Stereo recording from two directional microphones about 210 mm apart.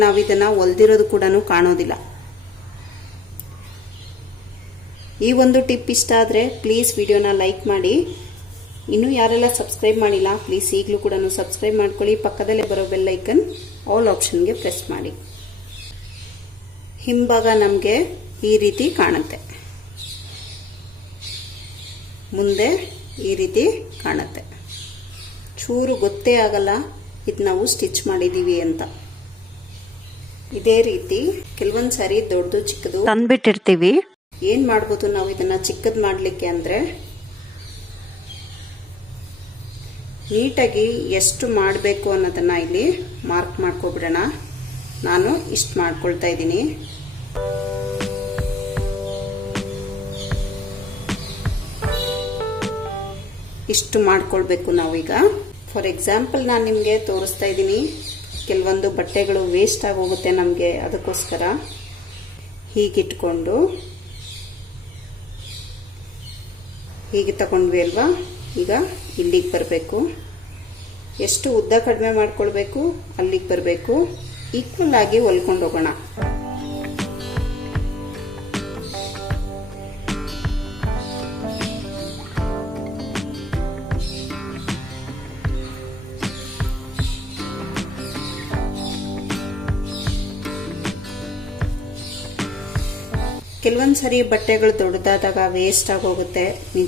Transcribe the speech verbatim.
ನಾವು ಇದನ್ನ ಹೊಲ್ದಿರೋದು ಕೂಡ ಕಾಣೋದಿಲ್ಲ. ಈ ಒಂದು ಟಿಪ್ ಇಷ್ಟ ಆದರೆ ಪ್ಲೀಸ್ ವಿಡಿಯೋನ ಲೈಕ್ ಮಾಡಿ. ಇನ್ನೂ ಯಾರೆಲ್ಲ ಸಬ್ಸ್ಕ್ರೈಬ್ ಮಾಡಿಲ್ಲ ಪ್ಲೀಸ್ ಈಗಲೂ ಕೂಡ ಸಬ್ಸ್ಕ್ರೈಬ್ ಮಾಡ್ಕೊಳ್ಳಿ. ಪಕ್ಕದಲ್ಲೇ ಬರೋ ಬೆಲ್ ಐಕನ್ ಆಲ್ ಆಪ್ಷನ್ಗೆ ಪ್ರೆಸ್ ಮಾಡಿ. ಹಿಂಭಾಗ ನಮಗೆ ಈ ರೀತಿ ಕಾಣುತ್ತೆ, ಮುಂದೆ ಈ ರೀತಿ ಕಾಣುತ್ತೆ. ಚೂರು ಗೊತ್ತೇ ಆಗಲ್ಲ ಇದು ನಾವು ಸ್ಟಿಚ್ ಮಾಡಿದೀವಿ ಅಂತ. ಇದೇ ರೀತಿ ಕೆಲವೊಂದು ಸಾರಿ ದೊಡ್ಡದು ಚಿಕ್ಕದು ತಂದ್ಬಿಟ್ಟಿರ್ತೀವಿ. ಏನ್ ಮಾಡ್ಬೋದು ನಾವು ಇದನ್ನ ಚಿಕ್ಕದ್ ಮಾಡ್ಲಿಕ್ಕೆ ಅಂದ್ರೆ ನೀಟಾಗಿ ಎಷ್ಟು ಮಾಡಬೇಕು ಅನ್ನೋದನ್ನ ಇಲ್ಲಿ ಮಾರ್ಕ್ ಮಾಡ್ಕೊಬಿಡೋಣ. ನಾನು ಇಷ್ಟು ಮಾಡ್ಕೊಳ್ತಾ ಇದ್ದೀನಿ. ಇಷ್ಟು ಮಾಡ್ಕೊಳ್ಬೇಕು ನಾವೀಗ. ಫಾರ್ ಎಕ್ಸಾಂಪಲ್ ನಾನು ನಿಮಗೆ ತೋರಿಸ್ತಾ ಇದ್ದೀನಿ. ಕೆಲವೊಂದು ಬಟ್ಟೆಗಳು ವೇಸ್ಟ್ ಆಗೋಗುತ್ತೆ ನಮಗೆ, ಅದಕ್ಕೋಸ್ಕರ ಹೀಗಿಟ್ಕೊಂಡು ಹೀಗೆ ತಗೊಂಡ್ವಿ ಅಲ್ವಾ. ಈಗ ಇಲ್ಲಿಗೆ ಬರಬೇಕು. ಎಷ್ಟು ಉದ್ದ ಕಡಿಮೆ ಮಾಡ್ಕೊಳ್ಬೇಕು ಅಲ್ಲಿಗೆ ಬರಬೇಕು. ಈಕ್ವಲ್ ಆಗಿ ಹೊಲ್ಕೊಂಡು ಹೋಗೋಣ. ಕೆಲವೊಂದ್ಸರಿ ಬಟ್ಟೆಗಳು ದೊಡ್ಡದಾದಾಗ ವೇಸ್ಟ್ ಆಗೋಗುತ್ತೆ.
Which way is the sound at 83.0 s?
Centre (ahead or behind).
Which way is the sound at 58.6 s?
40° left (ahead or behind).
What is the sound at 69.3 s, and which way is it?
Speech, 40° left (ahead or behind).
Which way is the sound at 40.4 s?
40° left (ahead or behind).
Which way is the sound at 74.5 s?
40° left (ahead or behind).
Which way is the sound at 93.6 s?
40° left (ahead or behind).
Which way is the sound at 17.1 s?
40° left (ahead or behind).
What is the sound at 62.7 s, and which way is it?
Speech, 40° left (ahead or behind).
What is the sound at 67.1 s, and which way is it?
Speech, 40° left (ahead or behind).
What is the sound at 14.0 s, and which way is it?
Speech, 45° left (ahead or behind).